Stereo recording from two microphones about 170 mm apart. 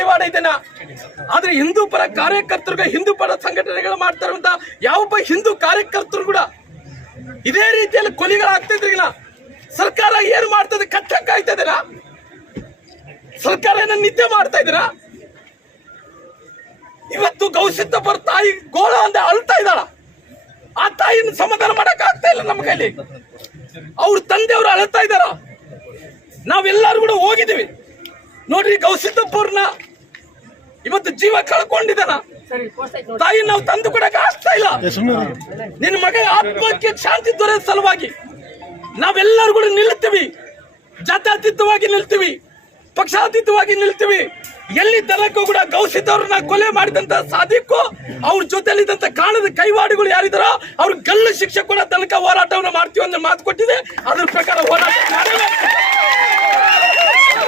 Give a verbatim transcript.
ಇದನ್ನ ಆದ್ರೆ ಹಿಂದೂ ಪರ ಕಾರ್ಯಕರ್ತರಿಗೆ ಹಿಂದೂ ಪರ ಸಂಘಟನೆಗಳು ಮಾಡ್ತಾ ಇರುವಂತ ಯಾವೊಬ್ಬ ಹಿಂದೂ ಕಾರ್ಯಕರ್ತರು ಕೂಡ ಇದೇ ರೀತಿಯಲ್ಲಿ ಕೊಲೆಗಳಾಗ್ತಿದ್ರಿಲ್ಲ. ಸರ್ಕಾರ ಏನು ಮಾಡ್ತದೆ? ಕಟ್ಟಕ್ಕ ಆಯ್ತಾ ಇದೀರಾ? ಸರ್ಕಾರ ಏನ ನಿದ್ದೆ ಮಾಡ್ತಾ ಇದ್ದೀರಾ? ಇವತ್ತು ಗೌಸಿದ್ದಪ್ಪರ ತಾಯಿ ಗೋಳ ಅಂತ ಅಳ್ತಾ ಇದ್ದಾಳ. ಆ ತಾಯಿನ ಸಮಾಧಾನ ಮಾಡಕ್ ಆಗ್ತಾ ಇಲ್ಲ ನಮ್ಮ ಕೈಲಿ. ಅವ್ರ ತಂದೆಯವರು ಅಳ್ತಾ ಇದ್ದಾರ. ನಾವೆಲ್ಲರೂ ಕೂಡ ಹೋಗಿದ್ದೀವಿ ನೋಡ್ರಿ. ಗೌಸಿದ್ದಪ್ಪವ್ರನ್ನ ಇವತ್ತು ಜೀವ ಕಳ್ಕೊಂಡಿದ್ದಾನ. ತಾಯಿ ನಾವು ತಂದು ಕೊಡಕ್ ಆಗ್ತಾ ಇಲ್ಲ. ನಿನ್ನ ಮಗ ಆತ್ಮಕ್ಕೆ ಶಾಂತಿ ದೊರೆಯ ಸಲುವಾಗಿ ನಾವೆಲ್ಲರೂ ಕೂಡ ನಿಲ್ತೀವಿ. ಜಾತ್ಯತೀತವಾಗಿ ನಿಲ್ತೀವಿ, ಪಕ್ಷಾತೀತವಾಗಿ ನಿಲ್ತೀವಿ. ಎಲ್ಲಿ ತನಕೂ ಕೂಡ ಗೌಸಿದ್ದವ್ರನ್ನ ಕೊಲೆ ಮಾಡಿದಂತ ಸಾದಿಕ್ಕು ಅವ್ರ ಜೊತೆಲಿದ್ದಂತ ಕಾಣದ ಕೈವಾಡಿಗಳು ಯಾರಿದಾರೋ ಅವ್ರ ಗಲ್ಲು ಶಿಕ್ಷೆ ಕೂಡ ತನಕ ಹೋರಾಟವನ್ನು ಮಾಡ್ತೀವಿ ಅಂತ ಮಾತು ಕೊಟ್ಟಿದೆ. ಅದ್ರ ಪ್ರಕಾರ ಹೋರಾಟ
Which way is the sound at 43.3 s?
35° left (ahead or behind).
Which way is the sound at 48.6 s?
Centre (ahead or behind).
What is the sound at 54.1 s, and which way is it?
Speech, 20° left (ahead or behind).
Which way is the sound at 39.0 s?
Centre (ahead or behind).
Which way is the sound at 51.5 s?
20° left (ahead or behind).